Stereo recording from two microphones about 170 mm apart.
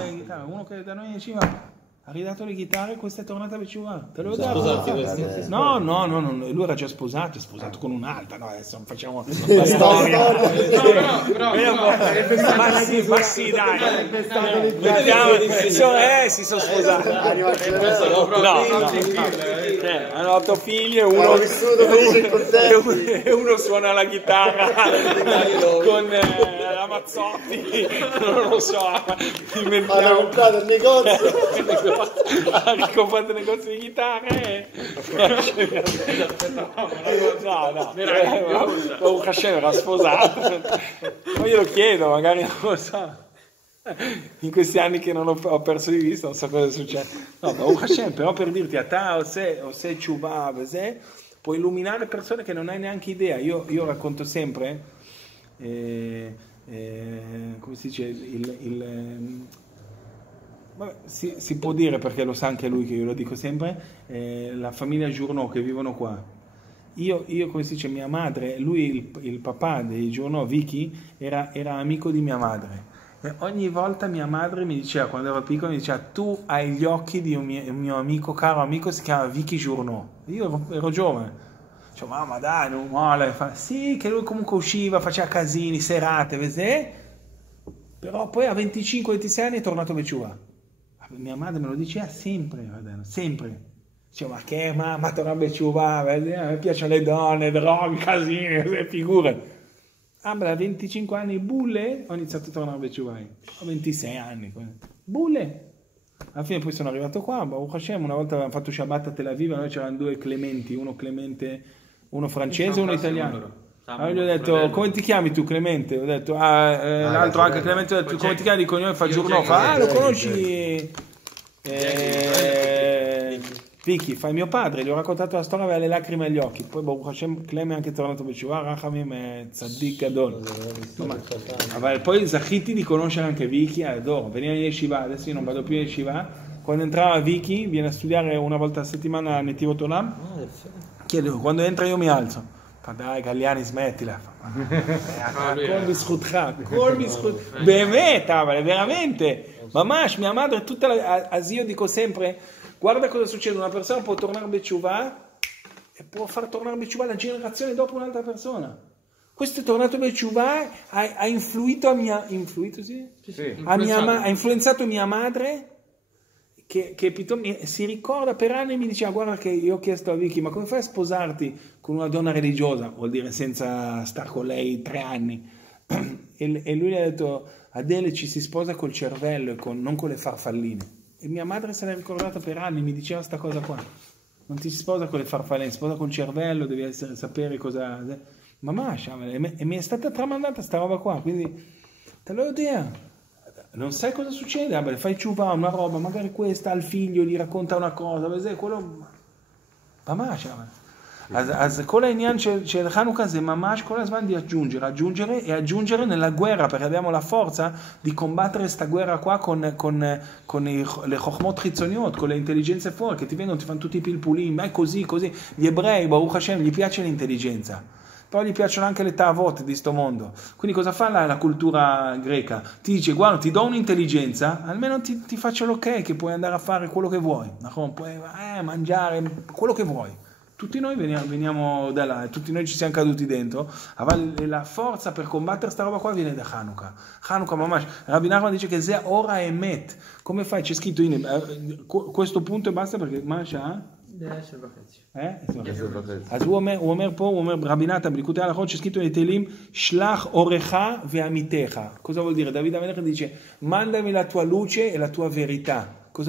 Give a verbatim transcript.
uno che da noi diceva ha ridato le chitarre e questa è tornata a Becciuga. Te lo vedo? No, no, no, no, lui era già sposato, è sposato con un'altra, no, adesso non facciamo la storia. No, però, però, ma sì, dai, eh, si sono sposati. No, hanno otto figli e uno e uno suona la chitarra con la Mazzotti, non lo so, hanno comprato il negozio. Ha ricomprato il negozio di chitarre no no un cascino era sposato, ma io lo chiedo, magari non lo so, in questi anni che non ho, ho perso di vista non so cosa succede. No, ma un cascino, però per dirti a te o se o se ciuba puoi illuminare persone che non hai neanche idea. Io, io racconto sempre eh, eh, come si dice il, il Vabbè, si, si può dire, perché lo sa anche lui che io lo dico sempre, eh, la famiglia Journeau che vivono qua. Io, io come si dice, mia madre, lui il, il papà dei Journeau, Vicky, era, era amico di mia madre. E ogni volta mia madre mi diceva, quando ero piccolo, mi diceva: tu hai gli occhi di un mio, un mio amico, caro amico, si chiama Vicky Journeau. Io ero, ero giovane. Dicevo, mamma dai, non male. Fa, sì, che lui comunque usciva, faceva casini, serate, vede? Però poi a venticinque ventisei anni è tornato a Becciuga. Mia madre me lo diceva sempre, sempre. Diceva, ma che mamma torna a Becciuga, a me piacciono le donne, droghe, casini, figure. Ah, beh, a venticinque anni, bulle, ho iniziato a tornare a Becciuga. Ho ventisei anni, bulle. Alla fine poi sono arrivato qua, una volta avevamo fatto Shabbat a Tel Aviv, noi c'erano due Clementi, uno Clemente, uno francese e uno italiano. Allora gli ho detto, come ti chiami tu Clemente? Ho detto, ah, eh, ah l'altro anche Clemente, ho detto, come ti chiami di cognome? Fa Journeau, fa, ah, lo conosci? Eh, Vicky, fa mio padre, gli ho raccontato la storia, aveva le lacrime agli occhi. Poi Baruch Hashem, Clem è anche tornato a Becciuga, Rachamim è Tzaddik Gadol. Poi Zachiti di conoscere anche Vicky, adoro, veniva in Yeshiva, adesso io non vado più in Yeshiva. Quando entrava Vicky, viene a studiare una volta a settimana a Netivot Olam, chiedo, quando entra io mi alzo. Fa dai Galliani smettila, col biscutra, col biscutra, veramente, mamash, mia madre tutta la, a io dico sempre, guarda cosa succede, una persona può tornare a Becciuga e può far tornare a Becciuga la generazione dopo un'altra persona. Questo è tornato a Becciuga, ha, ha influito a mia, influito sì? Sì, sì. A mia, ha influenzato mia madre. Che, che si ricorda per anni e mi diceva, guarda che io ho chiesto a Vicky, ma come fai a sposarti con una donna religiosa? Vuol dire senza star con lei tre anni. E, e lui gli ha detto, Adele ci si sposa col cervello e con, non con le farfalline. E mia madre se l'è ricordata per anni, mi diceva sta cosa qua. Non ti si sposa con le farfalline, si sposa col cervello, devi essere, sapere cosa... Mamma, e mi è stata tramandata sta roba qua, quindi te lo idea. Non sai cosa succede, ah, beh, fai ciuva una roba, magari questa al figlio gli racconta una cosa, vedi, quello... Mamash, אז כל העניין של, של חנוכה זה ממש כל הזמן di aggiungere, aggiungere e aggiungere nella guerra, perché abbiamo la forza di combattere questa guerra qua con, con, con i, le chokhmot chitzoniot, con le intelligenze fuori, che ti vengono, ti fanno tutti i pilpulim, ma è così, così. Gli ebrei, Baruch Hashem, gli piace l'intelligenza. Poi gli piacciono anche le tavot di sto mondo. Quindi cosa fa la, la cultura greca? Ti dice, guarda, ti do un'intelligenza, almeno ti, ti faccio l'ok che puoi andare a fare quello che vuoi. Puoi eh, mangiare quello che vuoi. Tutti noi veniamo, veniamo da là, tutti noi ci siamo caduti dentro. La forza per combattere sta roba qua viene da Hanukkah. Hanukkah mamash. Rabbi Nachman dice che Zeh ora emet. Come fai? C'è scritto in eh, questo punto e basta perché Masha... אז הוא אומר, הוא אומר פה, הוא אומר רבי נתן בליקוטי ההלכות שסקיתו לתהילים שלח אורך ועמיתך. Cosa vuol dire? Davide Amelech dice mandami la tua luce e la tua verità.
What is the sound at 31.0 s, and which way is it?
Speech, centre (ahead or behind).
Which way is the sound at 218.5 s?
45° right (ahead or behind).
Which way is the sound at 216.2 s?
10° left (ahead or behind).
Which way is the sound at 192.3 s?
45° right (ahead or behind).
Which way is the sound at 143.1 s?
40° right (ahead or behind).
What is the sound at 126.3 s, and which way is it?
Music, 15° right (ahead or behind).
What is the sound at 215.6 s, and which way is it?
Speech, 40° right (ahead or behind).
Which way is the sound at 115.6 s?
40° right (ahead or behind).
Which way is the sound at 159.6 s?
10° left (ahead or behind).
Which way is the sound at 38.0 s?
10° left (ahead or behind).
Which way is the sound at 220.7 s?
5° left (ahead or behind).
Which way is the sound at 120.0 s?
10° left (ahead or behind).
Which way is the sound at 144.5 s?
15° left (ahead or behind).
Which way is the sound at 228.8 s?
40° right (ahead or behind).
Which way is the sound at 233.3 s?
5° left (ahead or behind).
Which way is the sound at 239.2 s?
45° right (ahead or behind).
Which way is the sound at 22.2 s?
15° left (ahead or behind).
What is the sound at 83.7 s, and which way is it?
Speech, 5° left (ahead or behind).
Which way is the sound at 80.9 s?
10° left (ahead or behind).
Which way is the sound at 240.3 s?
5° left (ahead or behind).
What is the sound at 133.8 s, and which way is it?
A man's voice, centre (ahead or behind).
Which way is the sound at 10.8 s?
5° left (ahead or behind).